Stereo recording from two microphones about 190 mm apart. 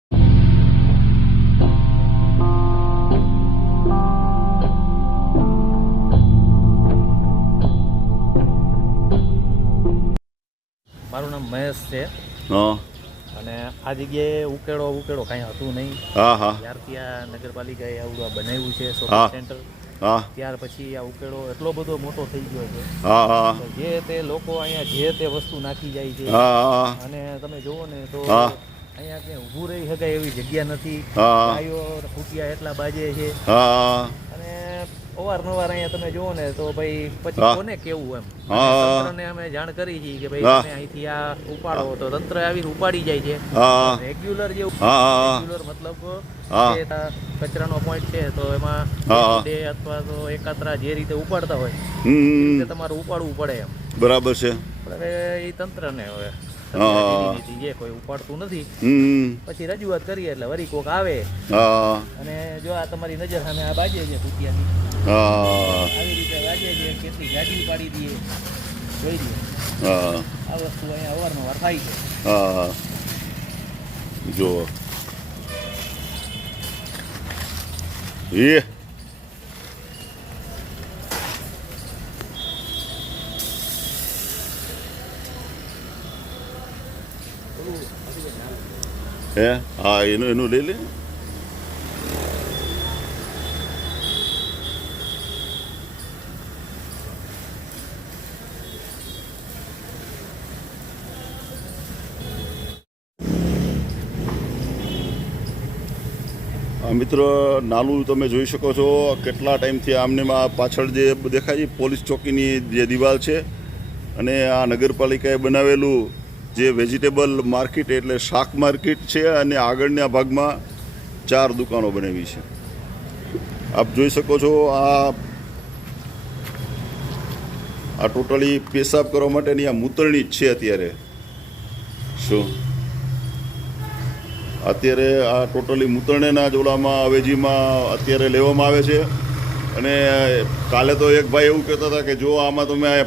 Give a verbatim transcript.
મારું નામ મહેશ છે. હા. અને આ જગ્યાએ ઉકેડો ઉકેડો કાંઈ હતું નહીં. હા હા. ત્યારથી આ નગરપાલિકાએ આવું બનાવ્યું છે શોપિંગ સેન્ટર. હા. ત્યાર પછી આ ઉકેડો એટલો બધો મોટો થઈ ગયો છે. હા હા. જે તે લોકો અહીંયા જે તે વસ્તુ નાખી જાય છે. હા. અને તમે જુઓ ને તો અહીંયા ક્યાંય ઊભું રહી શકાય એવી જગ્યા નથી. ગાયો ફૂટિયા એટલા બાજે છે. હા. અને અવારનવાર અહીંયા તમે જુઓ ને તો ભાઈ પછી કોને કેવું એમ. તંત્રને અમે જાણ કરી છે કે ભાઈ તમે અહીંથી આ ઉપાડો તો તંત્ર આવીને ઉપાડી જાય છે. રેગ્યુલર જે રેગ્યુલર મતલબ કચરાનો પોઈન્ટ છે તો એમાં ડે અથવા તો એકાત્રા જે રીતે ઉપાડતા હોય એ રીતે તમારે ઉપાડવું પડે એમ. બરાબર છે. હવે એ તંત્રને હવે જે કોઈ ઉપાડતું નથી પછી રજૂઆત કરીએ એટલે વરી કોક આવે અને જો આ તમારી નજર સામે આ બાજે છે કુટિયાની આવી રીતે બાજે છે કેટલી ગાડી ઉપાડી દઈએ જોઈ દઈએ. આ વસ્તુ અહીંયા અવારનવાર થાય છે. જો એ હે હા એનું એનું લઈ લે. મિત્રો નાલું તમે જોઈ શકો છો કેટલા ટાઈમથી આમને પાછળ જે દેખાય છે પોલીસ ચોકીની જે દિવાલ છે અને આ નગરપાલિકાએ બનાવેલું જે વેજીટેબલ માર્કેટ એટલે શાક માર્કેટ છે અને આગળના ભાગમાં ચાર દુકાનો બનાવી છે. આપ જોઈ શકો છો આ આ ટોટલી પેશાબ કરવા માટેની આ મૂતરણી જ છે અત્યારે. શું અત્યારે આ ટોટલી મૂતરણીના જોડામાં અવેજીમાં અત્યારે લેવામાં આવે છે. અને કાલે તો એક ભાઈ એવું કહેતા હતા કે જો આમાં તમે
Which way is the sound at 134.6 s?
5° left (ahead or behind).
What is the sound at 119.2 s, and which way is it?
Speech, 5° left (ahead or behind).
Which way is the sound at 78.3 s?
5° left (ahead or behind).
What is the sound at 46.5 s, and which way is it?
Speech, centre (ahead or behind).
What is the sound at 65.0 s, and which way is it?
Speech, 5° left (ahead or behind).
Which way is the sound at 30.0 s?
Centre (ahead or behind).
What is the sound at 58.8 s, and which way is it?
Speech, 5° left (ahead or behind).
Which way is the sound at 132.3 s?
Centre (ahead or behind).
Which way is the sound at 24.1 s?
5° right (ahead or behind).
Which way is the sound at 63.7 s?
35° right (ahead or behind).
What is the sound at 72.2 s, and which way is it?
Speech, 10° left (ahead or behind).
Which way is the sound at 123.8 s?
5° left (ahead or behind).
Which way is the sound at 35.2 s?
10° left (ahead or behind).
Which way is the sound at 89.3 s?
Centre (ahead or behind).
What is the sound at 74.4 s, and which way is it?
Speech, centre (ahead or behind).